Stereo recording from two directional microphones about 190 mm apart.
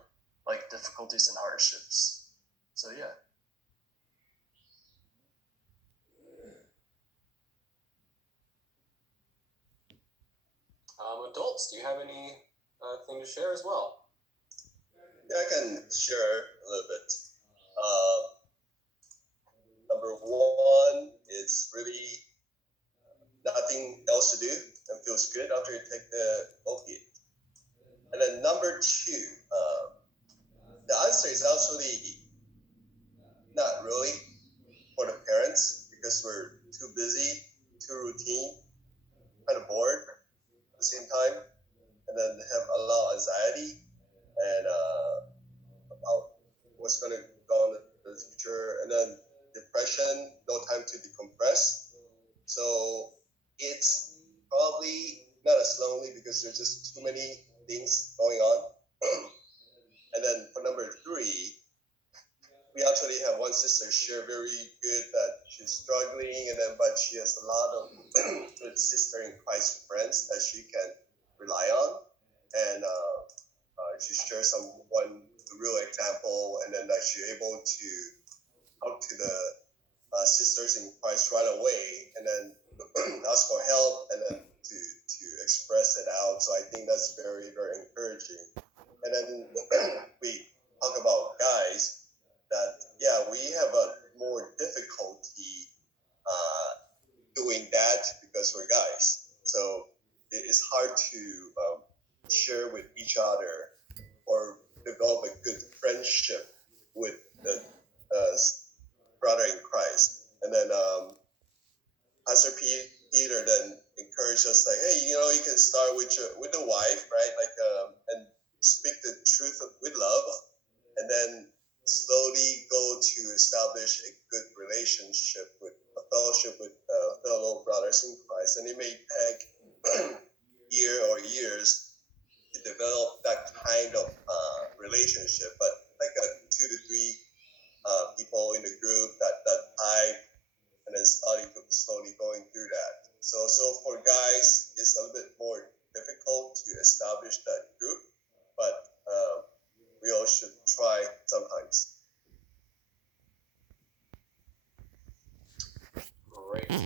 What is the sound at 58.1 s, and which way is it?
A man's voice, 25° right (ahead or behind).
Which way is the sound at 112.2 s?
Centre (ahead or behind).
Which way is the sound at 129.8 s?
Centre (ahead or behind).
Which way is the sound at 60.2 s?
20° right (ahead or behind).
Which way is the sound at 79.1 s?
20° right (ahead or behind).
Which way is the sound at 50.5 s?
25° right (ahead or behind).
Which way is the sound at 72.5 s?
20° right (ahead or behind).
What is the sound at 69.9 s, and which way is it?
Speech, 15° right (ahead or behind).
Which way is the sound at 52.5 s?
25° right (ahead or behind).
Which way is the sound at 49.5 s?
25° right (ahead or behind).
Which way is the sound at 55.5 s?
25° right (ahead or behind).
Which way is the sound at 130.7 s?
Centre (ahead or behind).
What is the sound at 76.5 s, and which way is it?
Speech, centre (ahead or behind).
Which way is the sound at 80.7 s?
20° right (ahead or behind).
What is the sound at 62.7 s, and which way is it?
A man's voice, 20° right (ahead or behind).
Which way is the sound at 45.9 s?
15° right (ahead or behind).